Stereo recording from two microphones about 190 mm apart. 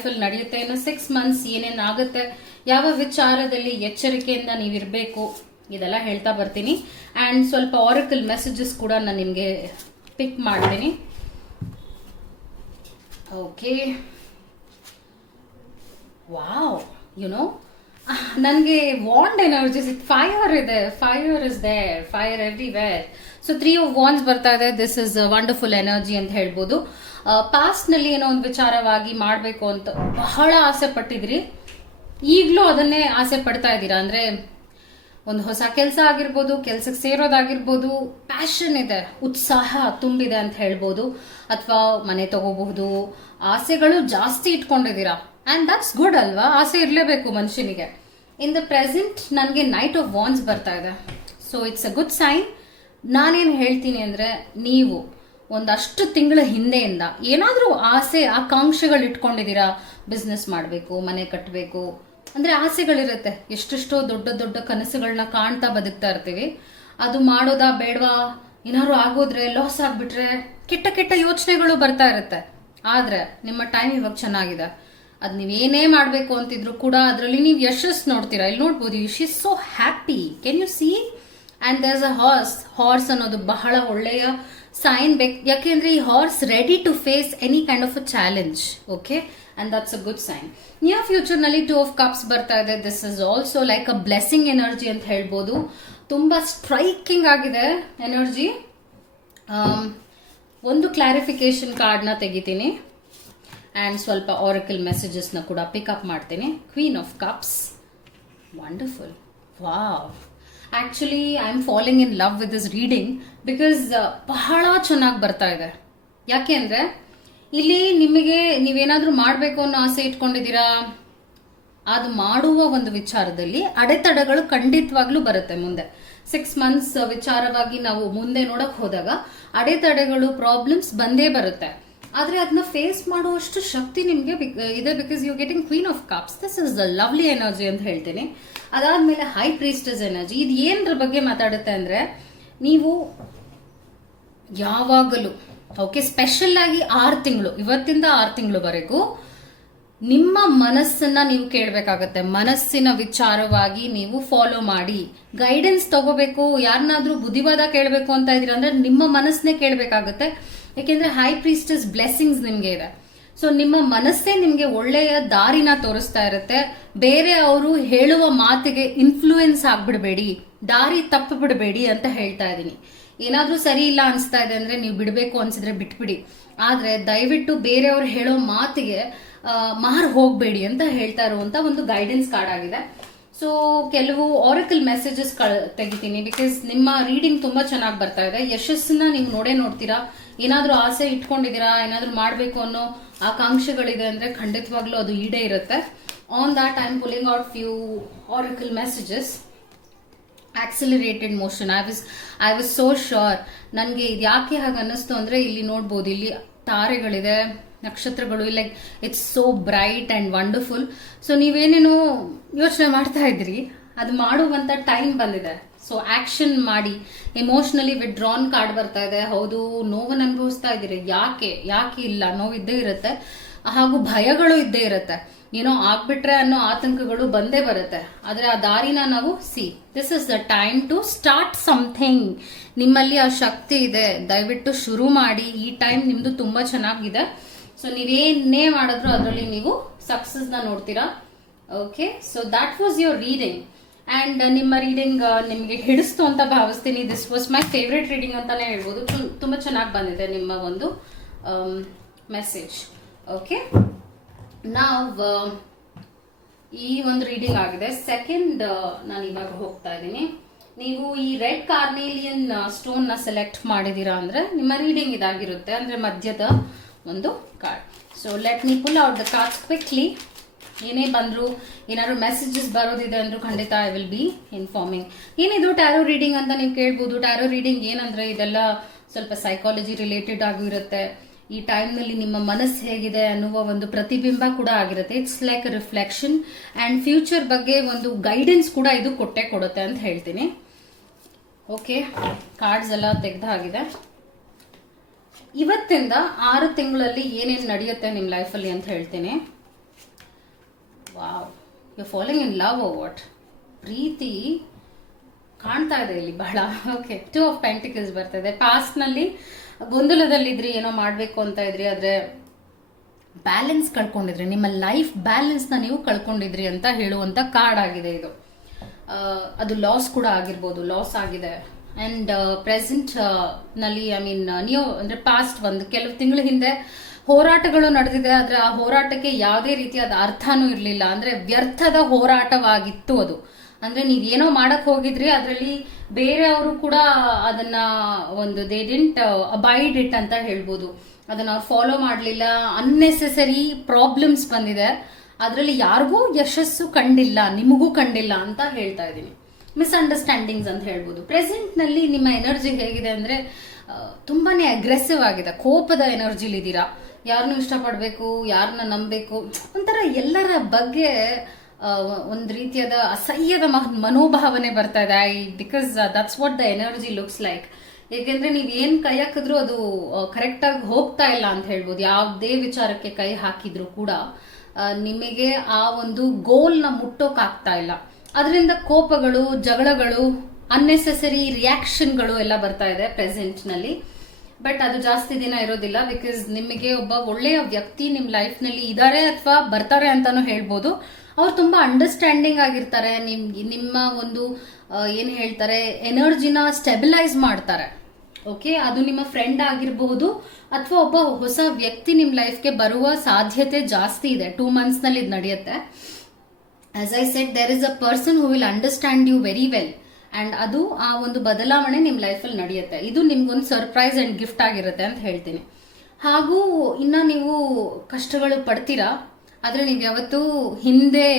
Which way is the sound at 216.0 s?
55° left (ahead or behind).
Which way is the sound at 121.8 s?
55° left (ahead or behind).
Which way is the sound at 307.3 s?
55° left (ahead or behind).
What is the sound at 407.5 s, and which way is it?
A woman's voice, 55° left (ahead or behind).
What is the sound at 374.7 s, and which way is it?
A woman's voice, 55° left (ahead or behind).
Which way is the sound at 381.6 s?
60° left (ahead or behind).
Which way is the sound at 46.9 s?
65° left (ahead or behind).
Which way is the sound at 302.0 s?
55° left (ahead or behind).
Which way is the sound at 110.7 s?
50° left (ahead or behind).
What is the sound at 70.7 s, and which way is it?
A woman's voice, 65° left (ahead or behind).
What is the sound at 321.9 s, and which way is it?
A woman's voice, 55° left (ahead or behind).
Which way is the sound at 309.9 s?
55° left (ahead or behind).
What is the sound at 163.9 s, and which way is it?
A woman's voice, 60° left (ahead or behind).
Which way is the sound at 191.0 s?
60° left (ahead or behind).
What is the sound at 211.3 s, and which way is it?
A woman's voice, 55° left (ahead or behind).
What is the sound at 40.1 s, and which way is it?
A woman's voice, 55° left (ahead or behind).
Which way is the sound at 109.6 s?
60° left (ahead or behind).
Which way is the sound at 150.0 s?
60° left (ahead or behind).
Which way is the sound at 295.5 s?
55° left (ahead or behind).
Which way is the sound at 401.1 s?
60° left (ahead or behind).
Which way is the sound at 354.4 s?
60° left (ahead or behind).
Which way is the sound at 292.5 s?
60° left (ahead or behind).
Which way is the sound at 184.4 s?
55° left (ahead or behind).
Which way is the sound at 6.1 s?
55° left (ahead or behind).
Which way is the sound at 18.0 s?
55° left (ahead or behind).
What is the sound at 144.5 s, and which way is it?
A woman's voice, 60° left (ahead or behind).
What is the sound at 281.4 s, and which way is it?
A woman's voice, 60° left (ahead or behind).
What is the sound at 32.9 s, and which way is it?
A woman's voice, 55° left (ahead or behind).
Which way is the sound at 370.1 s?
60° left (ahead or behind).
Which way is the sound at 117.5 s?
55° left (ahead or behind).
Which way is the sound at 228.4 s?
55° left (ahead or behind).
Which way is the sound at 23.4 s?
60° left (ahead or behind).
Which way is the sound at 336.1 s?
60° left (ahead or behind).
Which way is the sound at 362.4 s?
55° left (ahead or behind).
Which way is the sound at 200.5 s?
60° left (ahead or behind).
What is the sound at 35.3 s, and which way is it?
A woman's voice, 60° left (ahead or behind).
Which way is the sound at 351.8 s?
60° left (ahead or behind).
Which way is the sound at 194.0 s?
60° left (ahead or behind).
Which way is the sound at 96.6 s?
60° left (ahead or behind).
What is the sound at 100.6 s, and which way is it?
A woman's voice, 55° left (ahead or behind).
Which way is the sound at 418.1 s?
55° left (ahead or behind).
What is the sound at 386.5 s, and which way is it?
A woman's voice, 60° left (ahead or behind).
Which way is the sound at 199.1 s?
55° left (ahead or behind).